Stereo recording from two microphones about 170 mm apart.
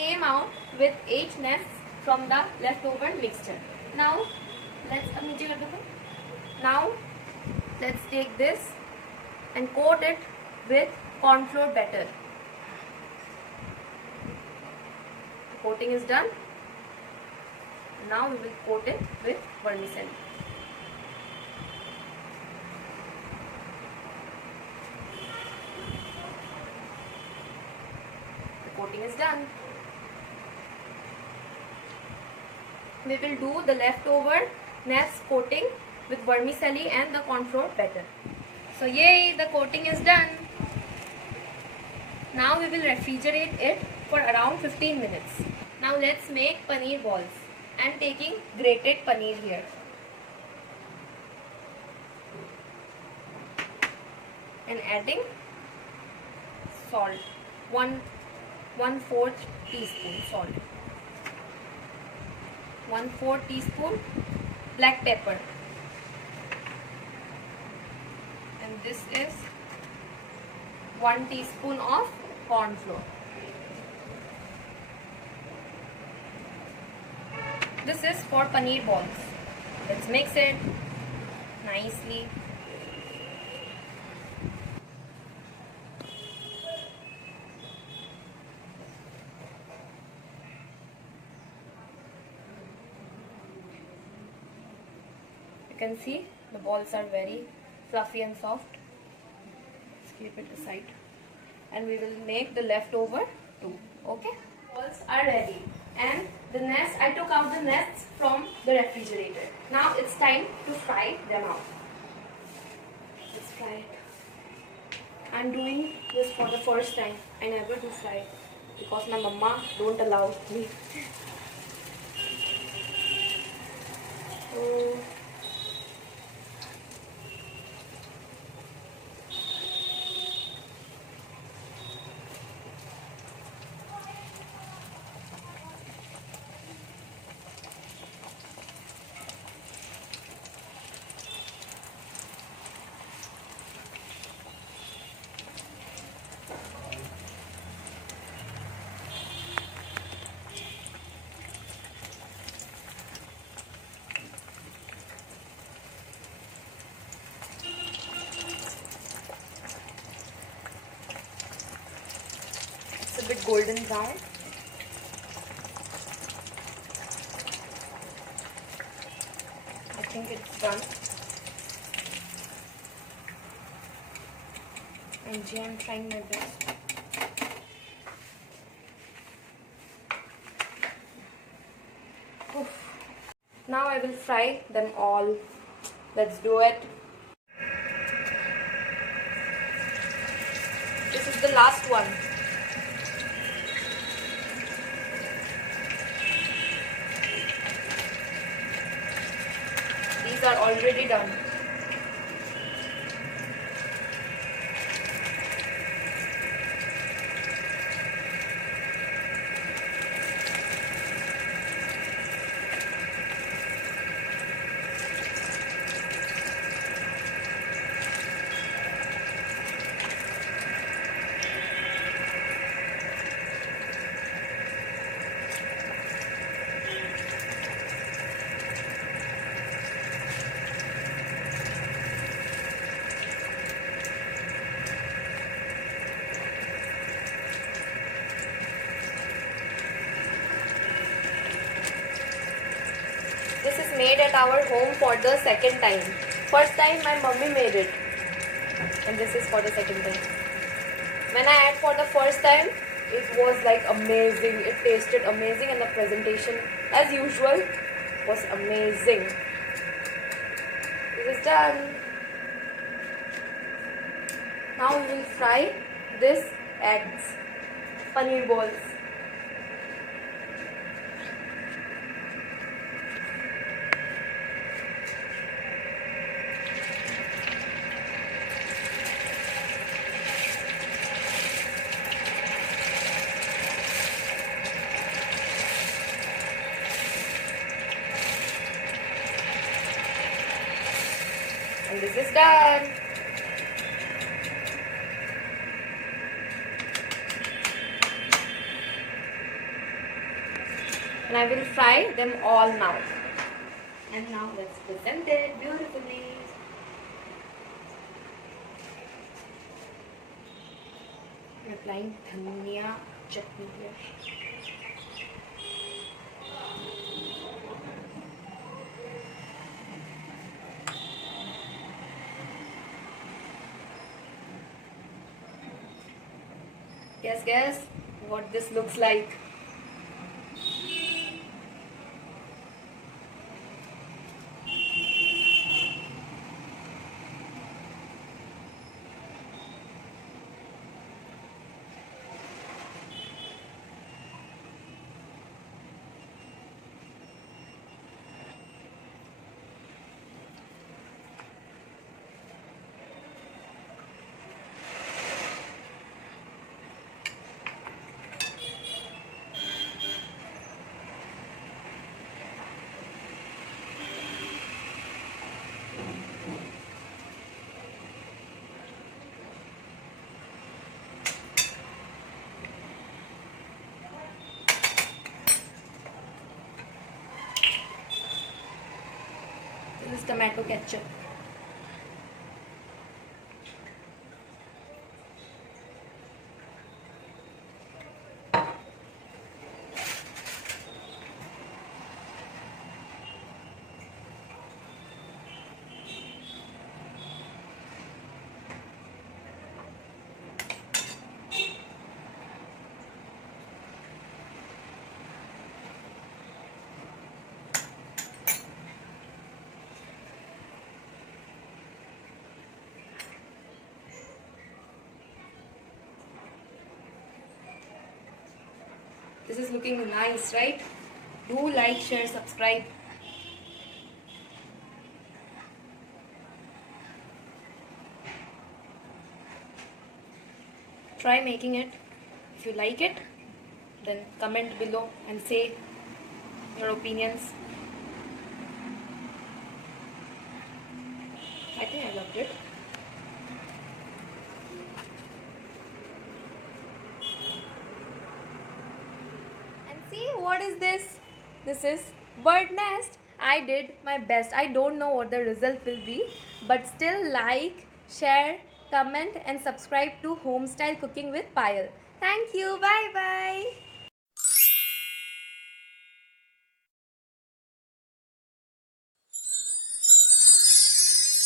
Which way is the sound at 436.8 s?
40° left (ahead or behind).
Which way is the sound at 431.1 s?
40° left (ahead or behind).